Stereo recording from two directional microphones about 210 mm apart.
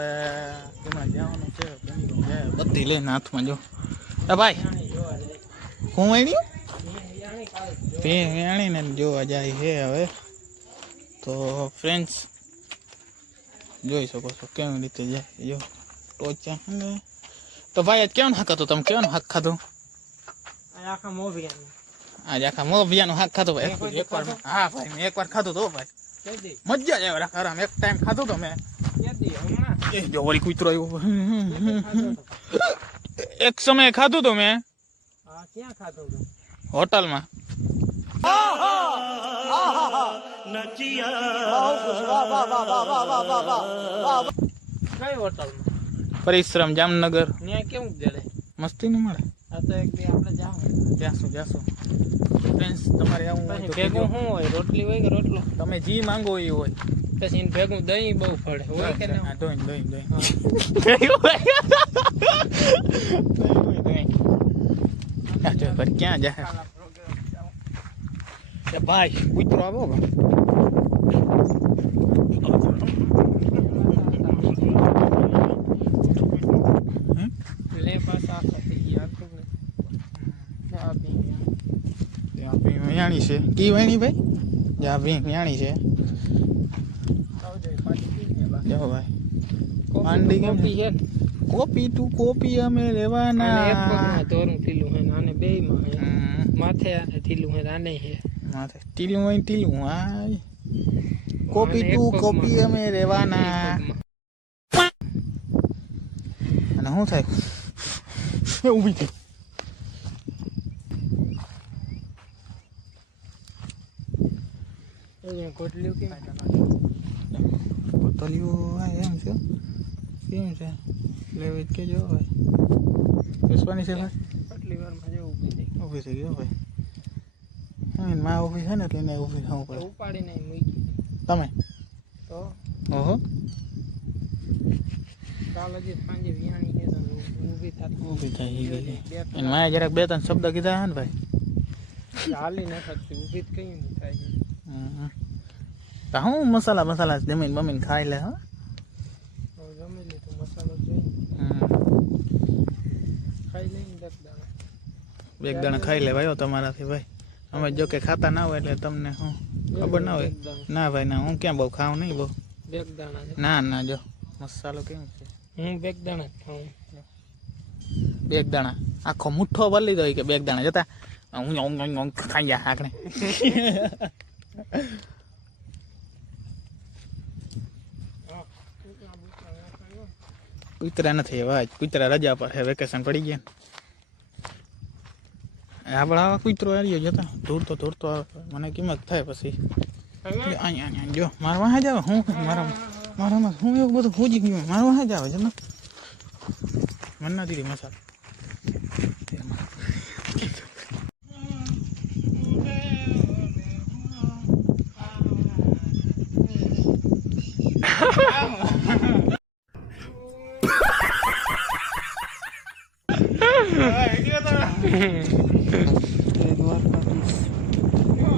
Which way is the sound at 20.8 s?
5° left (ahead or behind).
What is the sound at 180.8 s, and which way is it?
Speech, 40° left (ahead or behind).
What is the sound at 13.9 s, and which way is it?
Speech, 20° right (ahead or behind).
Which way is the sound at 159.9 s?
40° left (ahead or behind).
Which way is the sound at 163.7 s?
20° left (ahead or behind).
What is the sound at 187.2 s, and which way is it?
Speech, 35° left (ahead or behind).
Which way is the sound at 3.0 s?
5° left (ahead or behind).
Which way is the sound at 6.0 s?
20° right (ahead or behind).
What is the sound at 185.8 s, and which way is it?
Speech, 55° left (ahead or behind).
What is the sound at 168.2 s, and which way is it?
A man's voice, 20° left (ahead or behind).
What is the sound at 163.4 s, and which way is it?
Speech, 40° left (ahead or behind).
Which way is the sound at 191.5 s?
5° left (ahead or behind).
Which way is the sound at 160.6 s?
35° left (ahead or behind).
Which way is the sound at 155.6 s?
45° left (ahead or behind).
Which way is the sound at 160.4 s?
20° left (ahead or behind).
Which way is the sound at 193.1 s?
20° right (ahead or behind).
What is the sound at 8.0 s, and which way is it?
Speech, 35° right (ahead or behind).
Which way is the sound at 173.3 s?
40° left (ahead or behind).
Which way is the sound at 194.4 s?
5° right (ahead or behind).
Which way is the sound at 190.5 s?
50° left (ahead or behind).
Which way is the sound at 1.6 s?
Centre (ahead or behind).